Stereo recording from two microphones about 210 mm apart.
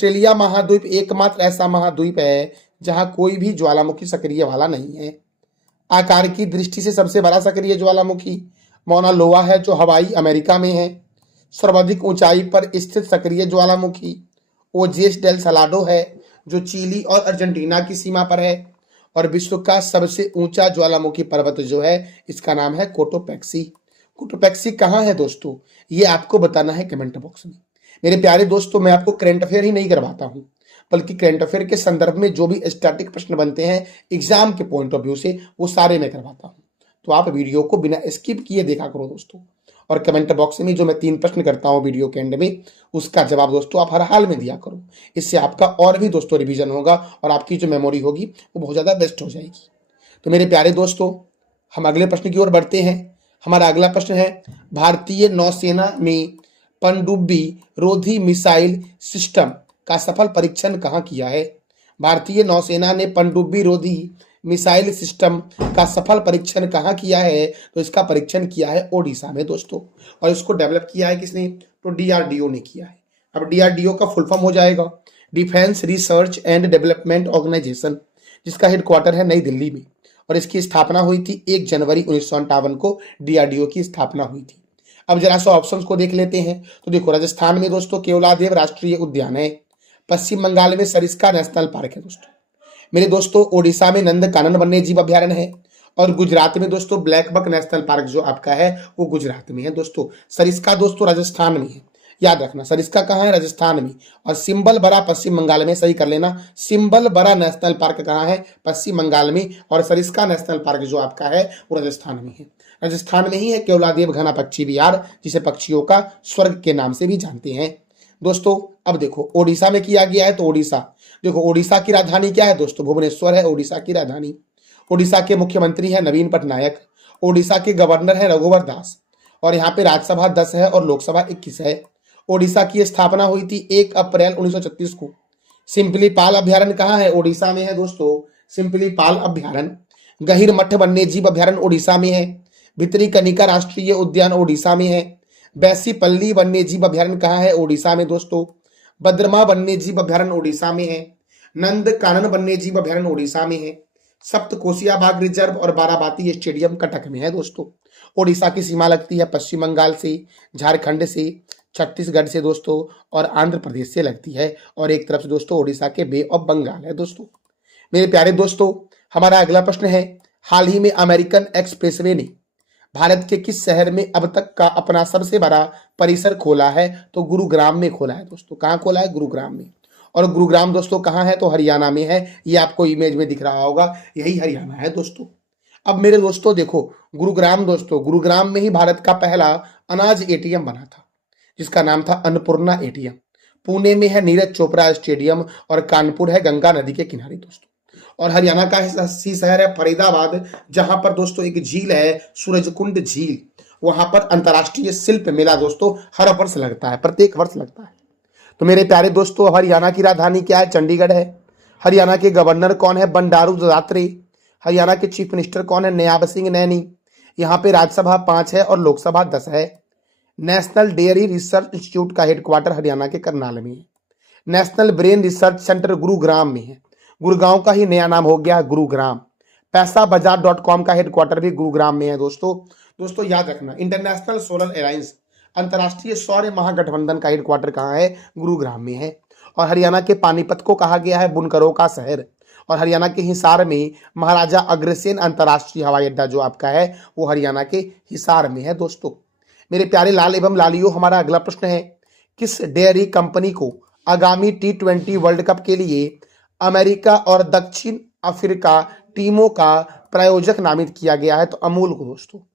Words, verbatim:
Australia महाद्वीप एकमात्र ऐसा महाद्वीप है जहां कोई भी ज्वालामुखी सक्रिय वाला नहीं है। आकार की दृष्टि से सबसे बड़ा सक्रिय ज्वालामुखी मौना लोआ है जो हवाई अमेरिका में है। सर्वाधिक ऊंचाई पर स्थित सक्रिय ज्वालामुखी ओजेस डेल सलाडो है जो चिली और अर्जेंटीना की सीमा पर है। और विश्व का सबसे ऊंचा ज्वालामुखी पर्वत जो है इसका नाम है कोटोपैक्सी। कोटोपैक्सी कहाँ है दोस्तों, ये आपको बताना है कमेंट बॉक्स में। मेरे प्यारे दोस्तों, मैं आपको करंट अफेयर ही नहीं करवाता हूँ, बल्कि करंट अफेयर के संदर्भ में जो भी स्टैटिक प्रश्न बनते हैं एग्जाम के पॉइंट ऑफ व्यू से वो सारे मैं करवाता हूँ। तो आप वीडियो को बिना स्किप किए देखा करो दोस्तों। और कमेंट बॉक्स में जो मैं तीन प्रश्न करता हूँ वीडियो के एंड में, उसका जवाब दोस्तों आप हर हाल में दिया करो। इससे आपका और भी दोस्तों रिवीजन होगा और आपकी जो मेमोरी होगी वो बहुत ज़्यादा बेस्ट हो जाएगी। तो मेरे प्यारे दोस्तों, हम अगले प्रश्न की ओर बढ़ते हैं। हमारा अगला प्रश्न है, भारतीय नौसेना में पनडुब्बी रोधी मिसाइल सिस्टम का सफल परीक्षण कहाँ किया है? भारतीय नौसेना ने पनडुब्बी रोधी मिसाइल सिस्टम का सफल परीक्षण कहाँ किया है? तो इसका परीक्षण किया है ओडिशा में दोस्तों। और इसको डेवलप किया है किसने? तो डीआरडीओ ने किया है। अब डीआरडीओ का फुल फॉर्म हो जाएगा defence research and development organisation, जिसका हेडक्वार्टर है नई दिल्ली में। और इसकी स्थापना हुई थी एक जनवरी उन्नीस सौ अंठावन को डीआरडीओ की स्थापना हुई थी। अब जरा सा ऑप्शंस को देख लेते हैं। तो देखो, राजस्थान में दोस्तों केवलादेव राष्ट्रीय उद्यान है। पश्चिम बंगाल में सरिस्का नेशनल पार्क है दोस्तों। मेरे दोस्तों, ओडिशा में नंदकानन वन्य जीव अभ्यारण्य है। और गुजरात में दोस्तों ब्लैक बक नेशनल पार्क जो आपका है वो गुजरात में है दोस्तों। सरिस्का दोस्तों राजस्थान में है, याद रखना। सरिस्का कहाँ है? राजस्थान में। और सिंबल बरा पश्चिम बंगाल में, सही कर लेना। सिंबल बरा नेशनल पार्क कहाँ है? पश्चिम बंगाल में। और सरिस्का नेशनल पार्क जो आपका है वो राजस्थान में है। राजस्थान में ही है केवलादेव घना पक्षी विहार, जिसे पक्षियों का स्वर्ग के नाम से भी जानते हैं दोस्तों। अब देखो, ओडिशा में किया गया है। तो ओडिशा देखो, ओडिशा की राजधानी क्या है दोस्तों? भुवनेश्वर है ओडिशा की राजधानी। ओडिशा के मुख्यमंत्री है नवीन पटनायक। ओडिशा के गवर्नर है रघुवर दास। और यहाँ पे राज्यसभा दस है और लोकसभा इक्कीस है। ओडिशा की स्थापना हुई थी एक अप्रैल उन्नीस सौ छत्तीस को। सिंपलीपाल अभ्यारण्य कहाँ है? ओडिशा में है दोस्तों, सिंपलीपाल अभ्यारण्य। गहिर मठ वन्य जीव अभ्यारण्य ओडिशा में है। भितरीकनिका राष्ट्रीय उद्यान ओडिशा में है। बैसीपल्ली वन्य जीव अभ्यारण्य कहाँ है? ओडिशा में दोस्तों। बद्रमा वन्य जीव अभ्यारण्य ओडिशा में है। नंदकानन वन्य जीव अभ्यारण्य ओडिशा में है। सप्तकोशिया बाघ रिजर्व और बाराबाती स्टेडियम कटक में है दोस्तों। ओडिशा की सीमा लगती है पश्चिम बंगाल से, झारखंड से, छत्तीसगढ़ से दोस्तों और आंध्र प्रदेश से लगती है। और एक तरफ से दोस्तों ओडिशा के बे ऑफ बंगाल है दोस्तों। मेरे प्यारे दोस्तों, हमारा अगला प्रश्न है, हाल ही में अमेरिकन एक्सप्रेसवे ने भारत के किस शहर में अब तक का अपना सबसे बड़ा परिसर खोला है? तो गुरुग्राम में खोला है दोस्तों। कहाँ खोला है? गुरुग्राम में। और गुरुग्राम दोस्तों कहाँ है? तो हरियाणा में है। ये आपको इमेज में दिख रहा होगा, यही हरियाणा है दोस्तों। अब मेरे दोस्तों देखो, गुरुग्राम दोस्तों गुरुग्राम में ही भारत का पहला अनाज एटीएम बना था, जिसका नाम था अन्नपूर्णा एटीएम। पुणे में है नीरज चोपड़ा स्टेडियम और कानपुर है गंगा नदी के किनारे दोस्तों। और हरियाणा का सी शहर है फरीदाबाद, जहां पर दोस्तों एक झील है सूरजकुंड झील। वहां पर अंतर्राष्ट्रीय शिल्प मेला दोस्तों हर वर्ष लगता है, प्रत्येक वर्ष लगता है। तो मेरे प्यारे दोस्तों, हरियाणा की राजधानी क्या है? चंडीगढ़ है। हरियाणा के गवर्नर कौन है? बंडारू दत्तात्रेय। हरियाणा के चीफ मिनिस्टर कौन है? नयाब सिंह नैनी। यहाँ पे राज्यसभा पांच है और लोकसभा दस है। नेशनल डेयरी रिसर्च इंस्टीट्यूट का हेडक्वार्टर हरियाणा के करनाल में है। National brain research centre Gurugram में है। गुरुगांव का ही नया नाम हो गया गुरुग्राम। पैसा बाजार डॉट कॉम का हेडक्वार्टर भी गुरुग्राम में है दोस्तों। दोस्तों याद रखना, इंटरनेशनल सोलर अलायंस अंतर्राष्ट्रीय सौर महागठबंधन का हेडक्वार्टर कहाँ है? गुरुग्राम में है। और हरियाणा के पानीपत को कहा गया है बुनकरों का शहर। और हरियाणा के हिसार में महाराजा अग्रसेन अंतर्राष्ट्रीय हवाई अड्डा जो आपका है वो हरियाणा के हिसार में है दोस्तों। मेरे प्यारे लाल एवं लालियों, हमारा अगला प्रश्न है, किस डेयरी कंपनी को आगामी टी ट्वेंटी वर्ल्ड कप के लिए अमेरिका और दक्षिण अफ्रीका टीमों का प्रायोजक नामित किया गया है? तो अमूल को दोस्तों।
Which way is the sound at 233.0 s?
35° right (ahead or behind).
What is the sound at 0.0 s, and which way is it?
Speech, 25° right (ahead or behind).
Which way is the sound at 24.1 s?
25° right (ahead or behind).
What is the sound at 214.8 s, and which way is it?
Speech, 15° right (ahead or behind).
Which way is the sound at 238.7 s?
20° right (ahead or behind).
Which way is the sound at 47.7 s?
30° right (ahead or behind).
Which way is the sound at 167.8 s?
25° right (ahead or behind).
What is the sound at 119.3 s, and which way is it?
Speech, 25° right (ahead or behind).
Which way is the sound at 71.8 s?
40° right (ahead or behind).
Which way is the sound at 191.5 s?
25° right (ahead or behind).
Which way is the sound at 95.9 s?
25° right (ahead or behind).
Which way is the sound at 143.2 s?
25° right (ahead or behind).